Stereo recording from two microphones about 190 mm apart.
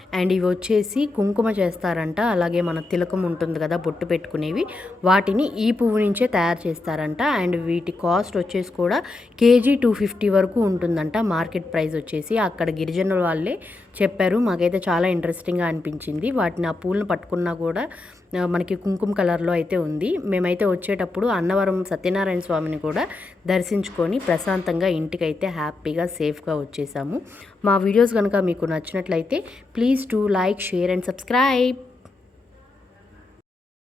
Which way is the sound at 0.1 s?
Centre (ahead or behind).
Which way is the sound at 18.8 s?
15° right (ahead or behind).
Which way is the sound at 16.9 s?
5° right (ahead or behind).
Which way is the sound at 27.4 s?
5° left (ahead or behind).